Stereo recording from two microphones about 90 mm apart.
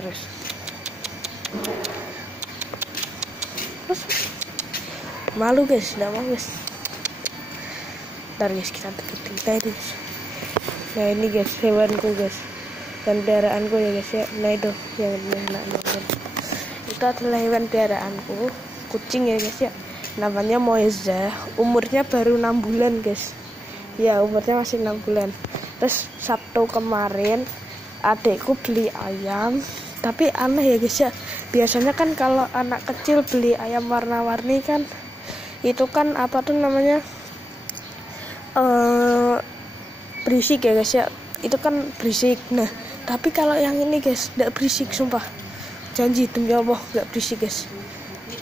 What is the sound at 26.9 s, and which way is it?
Speech, 40° right (ahead or behind).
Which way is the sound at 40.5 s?
5° left (ahead or behind).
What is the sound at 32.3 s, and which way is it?
A woman's voice, centre (ahead or behind).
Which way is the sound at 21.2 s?
15° right (ahead or behind).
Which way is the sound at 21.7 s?
10° left (ahead or behind).